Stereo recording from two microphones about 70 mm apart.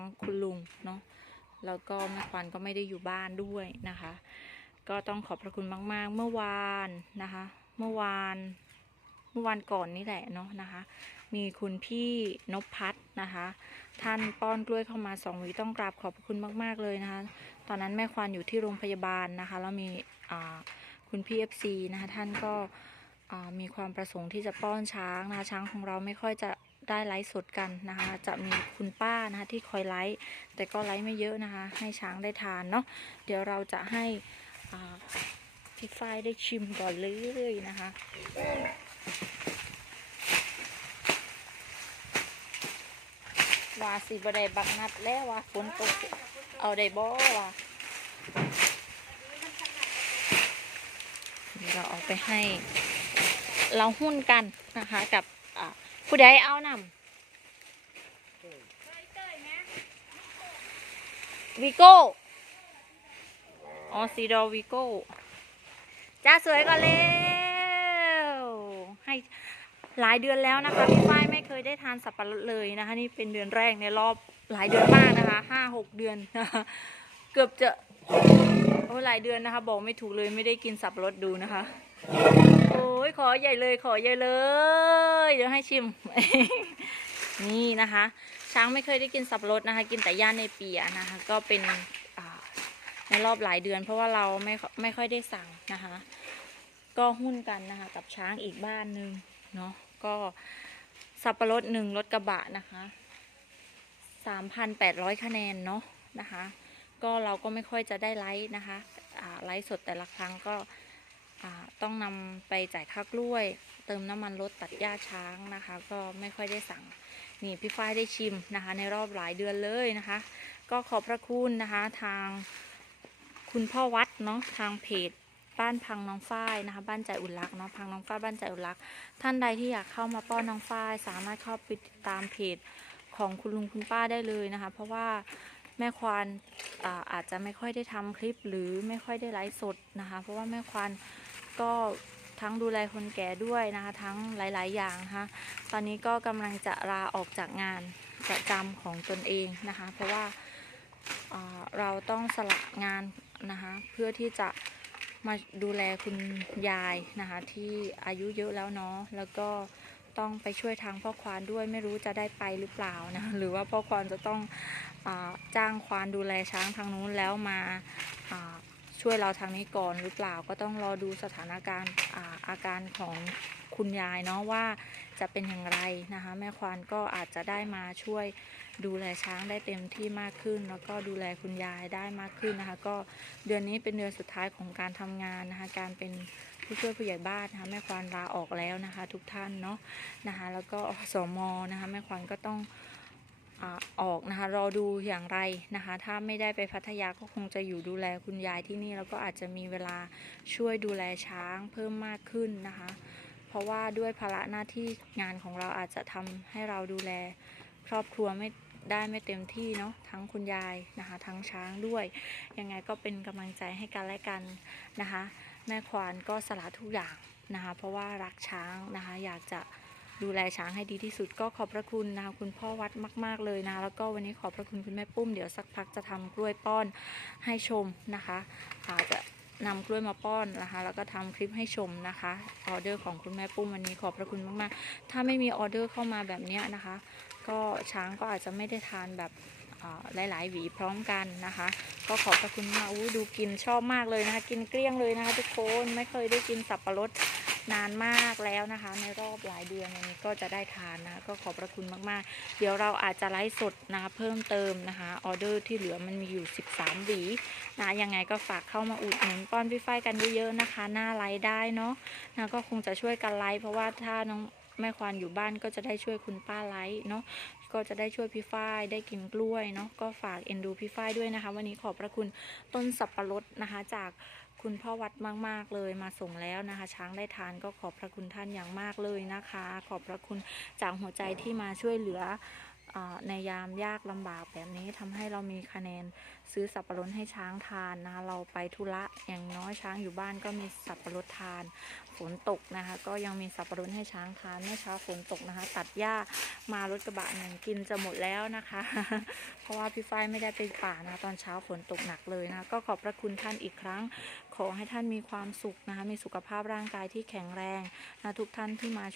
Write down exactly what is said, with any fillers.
คุณลุงเนาะแล้วก็แม่ควันก็ไม่ได้อยู่บ้านด้วยนะคะก็ต้องขอบพระคุณมากๆเมื่อวานนะคะเมื่อวานเมื่อวานก่อนนี่แหละเนาะนะคะมีคุณพี่นพพัฒน์นะคะท่านป้อนกล้วยเข้ามาสองหวีต้องกราบขอบคุณมากๆเลยนะคะตอนนั้นแม่ควันอยู่ที่โรงพยาบาลนะคะแล้วมีคุณพี่ เอฟ ซี นะคะท่านก็มีความประสงค์ที่จะป้อนช้างนะคะช้างของเราไม่ค่อยจะได้ไลฟ์สดกันนะคะจะมีคุณป้านะคะที่คอยไลฟ์แต่ก็ไลฟ์ไม่เยอะนะคะให้ช้างได้ทานเนาะเดี๋ยวเราจะให้พี่ฝ้ายได้ชิมก่อนเลยนะคะว่าสิบได้บักนัดแล้วว่าฝนตกเอาได้บ่ว่าเราเอาไปให้เราหุ้นกันนะคะกับผู้ใดเอานำวิโก้อ๋อซีดอวิโก้จ้าสวยก่อนเร็วให้หลายเดือนแล้วนะคะพี่ฝ้ายไม่เคยได้ทานสับปะรดเลยนะคะนี่เป็นเดือนแรกในรอบหลายเดือนมากนะคะห้าหกเดือนนะคะเกือบจะโอ้หลายเดือนนะคะบอกไม่ถูกเลยไม่ได้กินสับปะรดดูนะคะโอ้ยขอใหญ่เลยขอใหญ่เลยเดี๋ยวให้ชิม นี่นะคะช้างไม่เคยได้กินสับปะรดนะคะกินแต่ย่าในเปียนะคะก็เป็นในรอบหลายเดือนเพราะว่าเราไม่ไม่ค่อยได้สั่งนะคะก็หุ้นกันนะคะกับช้างอีกบ้านนึงเนาะก็สับปะรดหนึ่งรถกระบะนะคะสามพันแปดร้อยคะแนนเนาะนะคะก็เราก็ไม่ค่อยจะได้ไลฟ์นะคะไลฟ์สดแต่ละครั้งก็ต้องนำไปจ่ายค่ากล้วยเติมน้ำมันรถตัดหญ้าช้างนะคะก็ไม่ค่อยได้สั่งนี่พี่ฝ้ายได้ชิมนะคะในรอบหลายเดือนเลยนะคะก็ขอบพระคุณนะคะทางคุณพ่อวัดเนาะทางเพจบ้านพังน้องฝ้ายนะคะบ้านใจอุ่นรักเนาะพังน้องฝ้ายบ้านใจอุ่นรักท่านใดที่อยากเข้ามาป้อนน้องฝ้ายสามารถเข้าไปติดตามเพจของคุณลุงคุณป้าได้เลยนะคะเพราะว่าแม่ควาน อา, อาจจะไม่ค่อยได้ทำคลิปหรือไม่ค่อยได้ไลฟ์สดนะคะเพราะว่าแม่ควานก็ทั้งดูแลคนแก่ด้วยนะคะทั้งหลายๆอย่างนะคะตอนนี้ก็กำลังจะลาออกจากงานประจำของตนเองนะคะเพราะว่าเราต้องสละงานนะคะเพื่อที่จะมาดูแลคุณยายนะคะที่อายุเยอะแล้วเนาะแล้วก็ ต้องไปช่วยทางพ่อควานด้วยไม่รู้จะได้ไปหรือเปล่านะหรือว่าพ่อควานจะต้องอาจ้างควานดูแลช้างทางนู้นแล้วมาาช่วยเราทางนี้ก่อนหรือเปล่าก็ต้องรอดูสถานการณ์ อา, อาการของคุณยายเนาะว่าจะเป็นอย่างไรนะคะแม่ควานก็อาจจะได้มาช่วยดูแลช้างได้เต็มที่มากขึ้นแล้วก็ดูแลคุณยายได้มากขึ้นนะคะก็เดือนนี้เป็นเดือนสุดท้ายของการทำงานนะคะการเป็นผู้ช่วยผู้ใหญ่บ้านนะคะแม่ควานลาออกแล้วนะคะทุกท่านเนาะนะคะแล้วก็อสม.นะคะแม่ควานก็ต้องออกนะคะรอดูอย่างไรนะคะถ้าไม่ได้ไปพัทยาก็คงจะอยู่ดูแลคุณยายที่นี่แล้วก็อาจจะมีเวลาช่วยดูแลช้างเพิ่มมากขึ้นนะคะเพราะว่าด้วยภาระหน้าที่งานของเราอาจจะทำให้เราดูแลครอบครัวไม่ได้ไม่เต็มที่เนาะทั้งคุณยายนะคะทั้งช้างด้วยยังไงก็เป็นกำลังใจให้กันและกันนะคะแม่ควานก็สละทุกอย่างนะคะเพราะว่ารักช้างนะคะอยากจะดูแลช้างให้ดีที่สุดก็ขอบพระคุณนะคะคุณพ่อวัดมากๆเลยนะแล้วก็วันนี้ขอบพระคุณคุณแม่ปุ้มเดี๋ยวสักพักจะทำกล้วยป้อนให้ชมนะคะอาจจะนำกล้วยมาป้อนนะคะแล้วก็ทำคลิปให้ชมนะคะออเดอร์ของคุณแม่ปุ้มวันนี้ขอบพระคุณมากๆถ้าไม่มีออเดอร์เข้ามาแบบนี้นะคะก็ช้างก็อาจจะไม่ได้ทานแบบหลายๆหวีพร้อมกันนะคะก็ขอบพระคุณมากอู้ดูกินชอบมากเลยนะคะกินเกลี้ยงเลยนะคะทุกคนไม่เคยได้กินสับปะรดนานมากแล้วนะคะในรอบหลายเดือนนี้ก็จะได้ทานนะก็ขอบพระคุณมากๆเดี๋ยวเราอาจจะไลฟ์สดนะคะเพิ่มเติมนะคะออเดอร์ที่เหลือมันมีอยู่สิบสามหวีนะยังไงก็ฝากเข้ามาอุดหนุนป้อนพี่ฝ้ายกันเยอะๆนะคะหน้าไลฟ์ได้เนาะนะก็คงจะช่วยกันไลฟ์เพราะว่าถ้าน้องแม่ควานอยู่บ้านก็จะได้ช่วยคุณป้าไลฟ์เนาะก็จะได้ช่วยพี่ฝ้ายได้กินกล้วยเนาะก็ฝากเอ็นดูพี่ฝ้ายด้วยนะคะวันนี้ขอบพระคุณต้นสับปะรดนะคะจากคุณพ่อวัดมากๆเลยมาส่งแล้วนะคะช้างได้ทานก็ขอบพระคุณท่านอย่างมากเลยนะคะขอบพระคุณจากหัวใจที่มาช่วยเหลือในยามยากลำบากแบบนี้ทำให้เรามีคะแนนซื้อสับปะรดให้ช้างทานนะคะเราไปธุระอย่างน้อยช้างอยู่บ้านก็มีสับปะรดทานฝนตกนะคะก็ยังมีสับปะรดให้ช้างทานเมื่อเช้าฝนตกนะคะตัดหญ้ามารถกระบะหนึ่งกินจะหมดแล้วนะคะเพราะว่าพี่ฝ้ายไม่ได้ไปป่านะตอนเช้าฝนตกหนักเลยนะก็ขอบพระคุณท่านอีกครั้งขอให้ท่านมีความสุขนะคะมีสุขภาพร่างกายที่แข็งแรงนะทุกท่านที่มา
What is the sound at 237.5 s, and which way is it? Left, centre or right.
Speech, left.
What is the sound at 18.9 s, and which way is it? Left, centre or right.
Speech, left.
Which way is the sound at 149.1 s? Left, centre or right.
Left.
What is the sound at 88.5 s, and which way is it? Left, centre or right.
Speech, left.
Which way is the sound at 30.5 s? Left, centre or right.
Left.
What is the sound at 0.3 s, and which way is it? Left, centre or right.
Speech, left.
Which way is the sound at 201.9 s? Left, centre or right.
Left.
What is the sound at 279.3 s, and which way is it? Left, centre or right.
Speech, centre.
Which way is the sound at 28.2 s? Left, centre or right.
Left.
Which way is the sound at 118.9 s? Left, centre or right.
Left.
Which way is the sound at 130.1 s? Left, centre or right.
Right.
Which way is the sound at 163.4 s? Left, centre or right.
Left.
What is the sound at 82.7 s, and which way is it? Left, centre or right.
Speech, left.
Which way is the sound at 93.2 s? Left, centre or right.
Left.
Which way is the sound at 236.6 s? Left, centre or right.
Left.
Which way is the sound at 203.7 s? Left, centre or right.
Left.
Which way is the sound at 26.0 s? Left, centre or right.
Left.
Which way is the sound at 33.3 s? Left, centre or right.
Left.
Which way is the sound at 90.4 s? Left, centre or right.
Left.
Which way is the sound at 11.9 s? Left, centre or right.
Left.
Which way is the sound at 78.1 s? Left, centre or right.
Left.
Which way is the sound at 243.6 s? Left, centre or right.
Left.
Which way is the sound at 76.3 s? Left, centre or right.
Left.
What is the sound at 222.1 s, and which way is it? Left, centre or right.
Speech, left.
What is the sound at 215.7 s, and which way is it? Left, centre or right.
Speech, left.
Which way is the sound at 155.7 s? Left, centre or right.
Left.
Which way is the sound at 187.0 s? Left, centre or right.
Left.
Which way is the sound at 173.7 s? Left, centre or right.
Left.